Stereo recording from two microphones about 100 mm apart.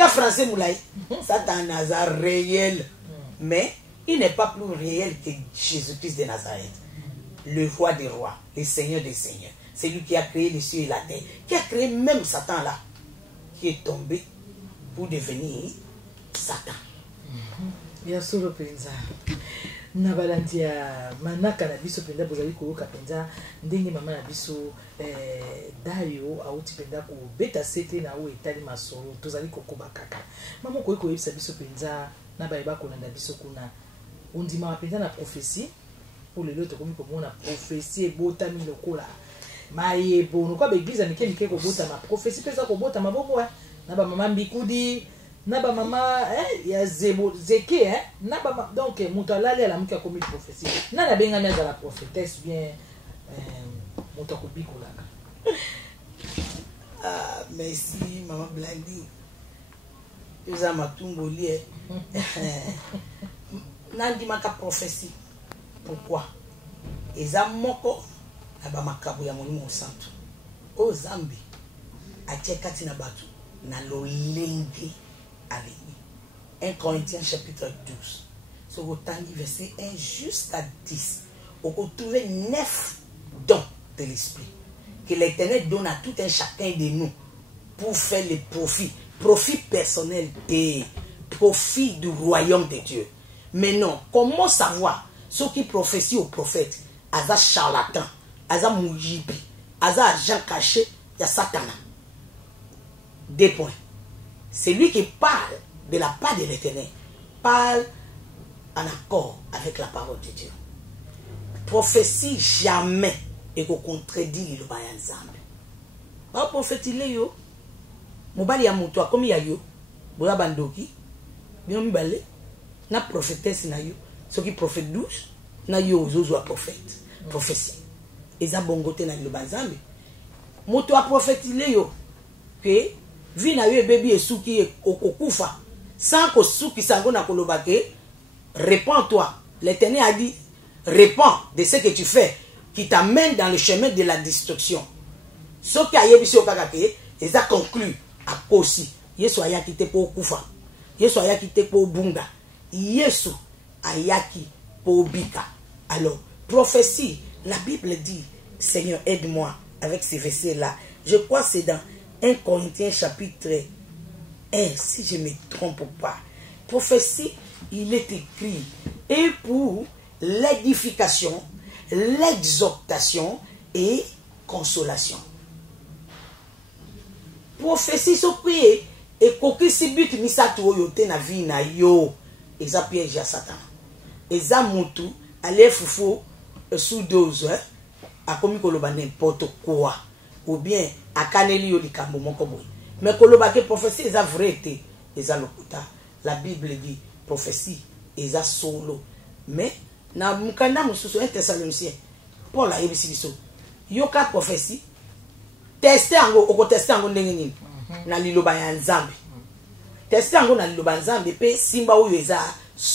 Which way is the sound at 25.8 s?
30° right (ahead or behind).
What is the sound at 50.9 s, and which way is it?
Speech, 30° right (ahead or behind).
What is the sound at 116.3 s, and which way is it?
Speech, 20° left (ahead or behind).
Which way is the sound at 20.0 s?
30° right (ahead or behind).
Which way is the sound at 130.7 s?
20° left (ahead or behind).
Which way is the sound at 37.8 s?
35° right (ahead or behind).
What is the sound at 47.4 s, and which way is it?
A woman's voice, 30° right (ahead or behind).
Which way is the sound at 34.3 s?
35° right (ahead or behind).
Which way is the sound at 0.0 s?
20° left (ahead or behind).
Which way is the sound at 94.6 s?
20° left (ahead or behind).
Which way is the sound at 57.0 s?
20° left (ahead or behind).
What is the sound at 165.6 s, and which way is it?
Speech, 20° left (ahead or behind).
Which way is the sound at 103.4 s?
20° left (ahead or behind).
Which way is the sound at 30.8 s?
35° right (ahead or behind).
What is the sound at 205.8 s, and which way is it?
A woman's voice, 20° left (ahead or behind).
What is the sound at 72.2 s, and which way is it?
A woman's voice, 25° left (ahead or behind).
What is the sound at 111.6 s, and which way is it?
Speech, 20° left (ahead or behind).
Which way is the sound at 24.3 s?
30° right (ahead or behind).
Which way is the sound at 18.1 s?
25° right (ahead or behind).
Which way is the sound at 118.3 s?
25° left (ahead or behind).